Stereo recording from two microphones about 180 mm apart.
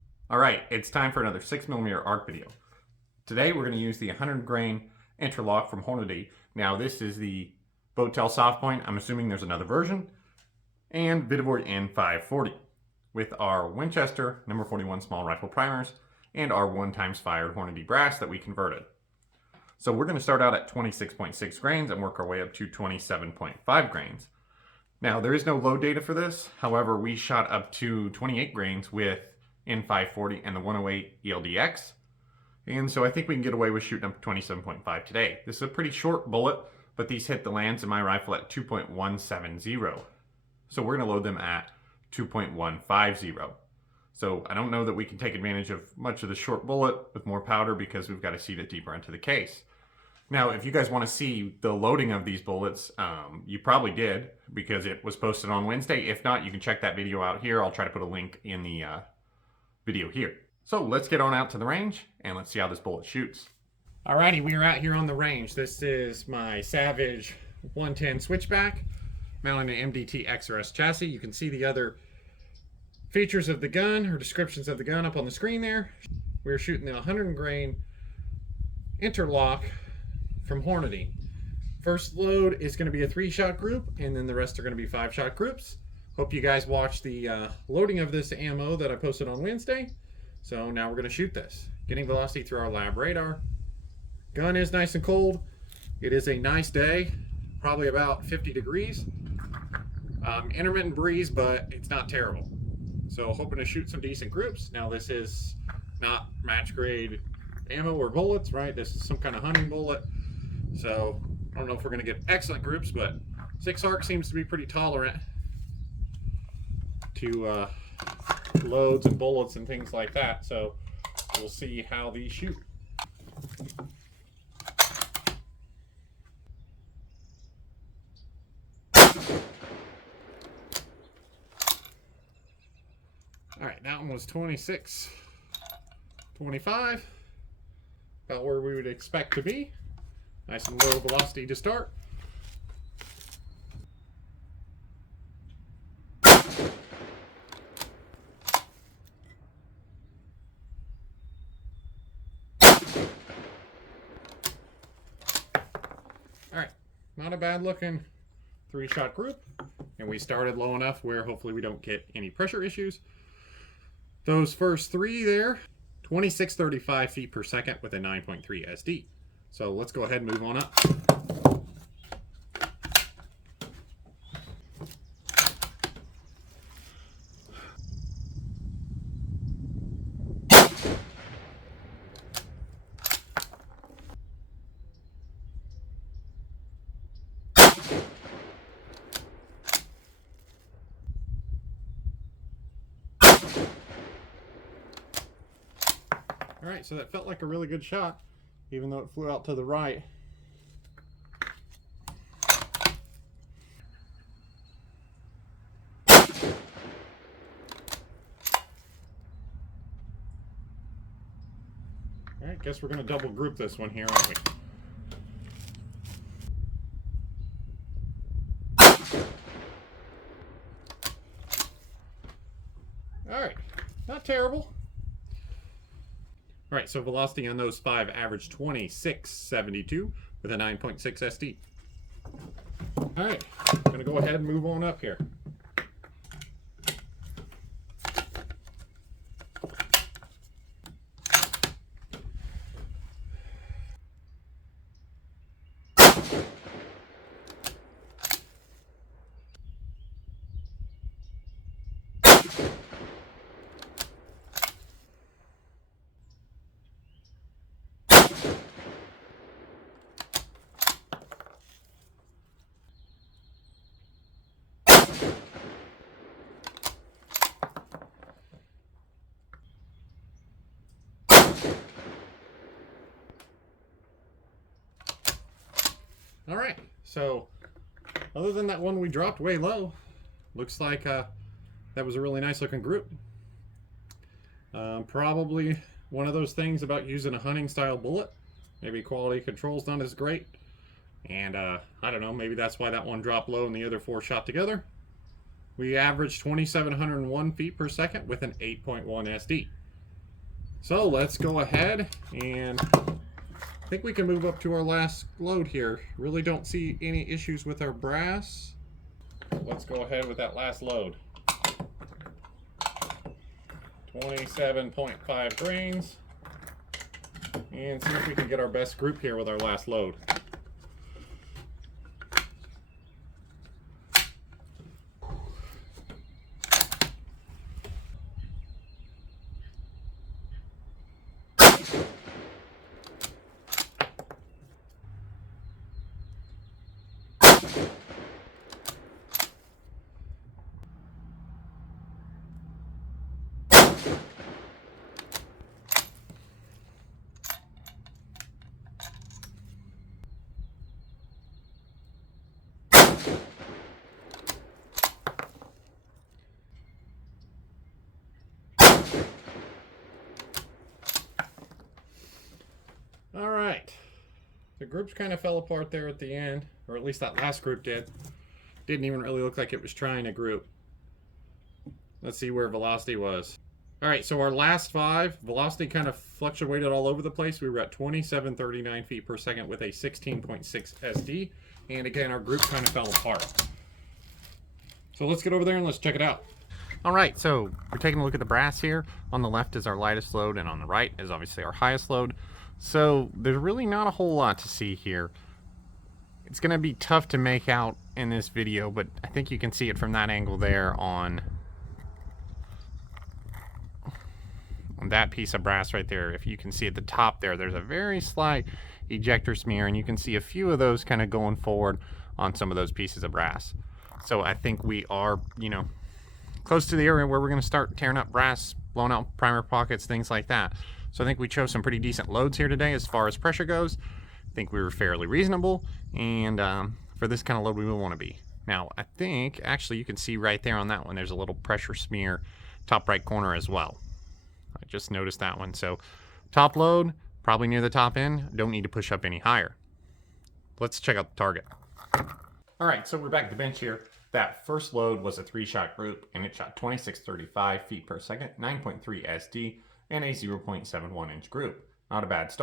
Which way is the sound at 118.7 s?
55° right (ahead or behind).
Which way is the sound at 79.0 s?
60° right (ahead or behind).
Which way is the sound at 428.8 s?
5° right (ahead or behind).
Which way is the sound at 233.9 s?
55° right (ahead or behind).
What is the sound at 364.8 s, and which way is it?
Speech, 50° right (ahead or behind).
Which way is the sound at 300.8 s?
55° right (ahead or behind).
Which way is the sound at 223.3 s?
45° right (ahead or behind).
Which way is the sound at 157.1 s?
60° right (ahead or behind).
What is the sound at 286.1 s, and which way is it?
Speech, 55° right (ahead or behind).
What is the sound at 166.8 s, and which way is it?
Speech, 55° right (ahead or behind).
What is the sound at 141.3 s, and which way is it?
Speech, 60° right (ahead or behind).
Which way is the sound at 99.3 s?
20° right (ahead or behind).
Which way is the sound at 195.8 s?
20° right (ahead or behind).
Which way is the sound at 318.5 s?
50° right (ahead or behind).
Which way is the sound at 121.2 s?
30° right (ahead or behind).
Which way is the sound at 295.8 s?
55° right (ahead or behind).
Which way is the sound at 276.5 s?
65° right (ahead or behind).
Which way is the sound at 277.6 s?
15° right (ahead or behind).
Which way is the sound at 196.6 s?
55° right (ahead or behind).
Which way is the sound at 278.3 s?
50° right (ahead or behind).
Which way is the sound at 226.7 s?
55° right (ahead or behind).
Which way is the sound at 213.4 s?
50° right (ahead or behind).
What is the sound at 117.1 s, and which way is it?
Speech, 55° right (ahead or behind).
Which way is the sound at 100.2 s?
55° right (ahead or behind).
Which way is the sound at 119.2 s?
55° right (ahead or behind).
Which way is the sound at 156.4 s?
55° right (ahead or behind).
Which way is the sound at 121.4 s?
50° right (ahead or behind).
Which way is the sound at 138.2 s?
55° right (ahead or behind).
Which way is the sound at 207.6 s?
20° right (ahead or behind).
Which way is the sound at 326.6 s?
15° right (ahead or behind).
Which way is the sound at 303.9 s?
55° right (ahead or behind).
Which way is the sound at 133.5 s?
60° right (ahead or behind).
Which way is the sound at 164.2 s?
55° right (ahead or behind).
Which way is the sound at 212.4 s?
50° right (ahead or behind).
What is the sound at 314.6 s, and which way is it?
Speech, 50° right (ahead or behind).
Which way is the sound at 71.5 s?
65° right (ahead or behind).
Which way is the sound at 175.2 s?
15° right (ahead or behind).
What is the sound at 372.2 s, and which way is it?
Speech, 55° right (ahead or behind).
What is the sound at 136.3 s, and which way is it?
Speech, 55° right (ahead or behind).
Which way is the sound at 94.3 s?
60° right (ahead or behind).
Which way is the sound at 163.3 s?
55° right (ahead or behind).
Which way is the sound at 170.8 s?
15° right (ahead or behind).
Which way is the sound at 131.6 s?
15° right (ahead or behind).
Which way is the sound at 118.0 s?
15° right (ahead or behind).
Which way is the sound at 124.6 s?
15° right (ahead or behind).